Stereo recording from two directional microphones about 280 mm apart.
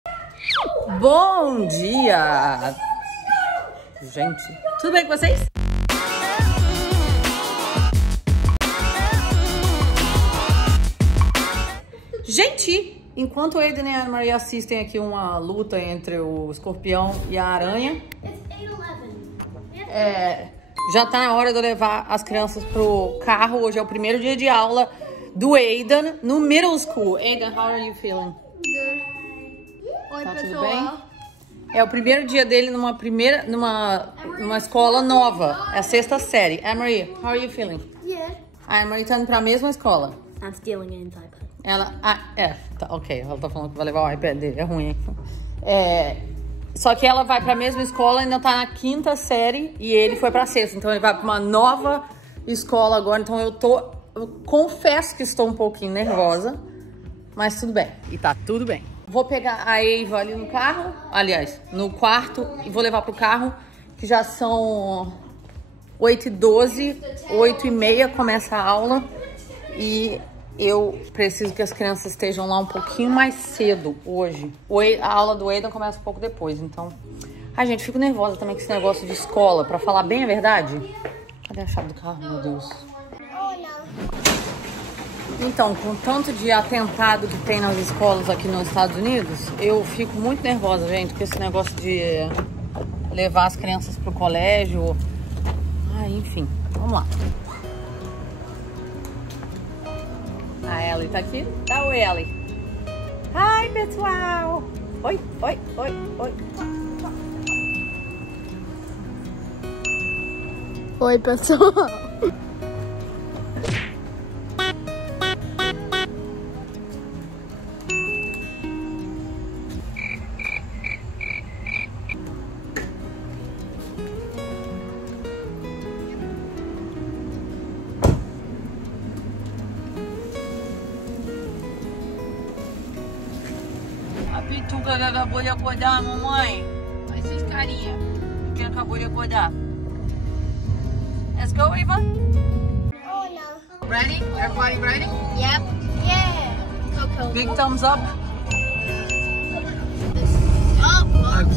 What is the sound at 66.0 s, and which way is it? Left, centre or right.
A woman's voice, centre.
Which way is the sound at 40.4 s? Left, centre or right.
Centre.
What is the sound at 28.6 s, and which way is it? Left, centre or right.
A woman's voice, centre.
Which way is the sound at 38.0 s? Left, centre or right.
Centre.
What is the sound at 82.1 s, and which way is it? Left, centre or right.
Speech, centre.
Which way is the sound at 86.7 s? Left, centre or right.
Centre.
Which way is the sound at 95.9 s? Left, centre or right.
Centre.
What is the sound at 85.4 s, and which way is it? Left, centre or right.
A woman's voice, centre.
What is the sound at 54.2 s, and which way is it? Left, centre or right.
A woman's voice, centre.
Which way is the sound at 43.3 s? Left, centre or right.
Centre.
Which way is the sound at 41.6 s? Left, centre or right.
Centre.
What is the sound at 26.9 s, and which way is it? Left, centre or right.
A woman's voice, centre.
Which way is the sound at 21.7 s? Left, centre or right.
Centre.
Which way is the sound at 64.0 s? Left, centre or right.
Centre.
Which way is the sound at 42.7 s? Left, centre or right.
Centre.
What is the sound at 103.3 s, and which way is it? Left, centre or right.
Speech, centre.